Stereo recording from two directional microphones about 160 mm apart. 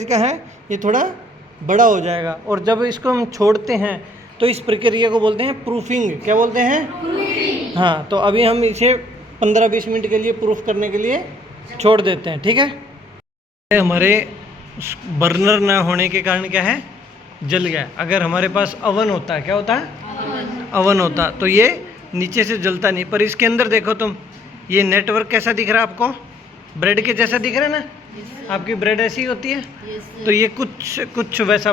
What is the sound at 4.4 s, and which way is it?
Speech, 35° right (ahead or behind).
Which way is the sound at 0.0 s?
45° right (ahead or behind).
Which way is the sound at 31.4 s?
Centre (ahead or behind).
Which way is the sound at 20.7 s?
20° right (ahead or behind).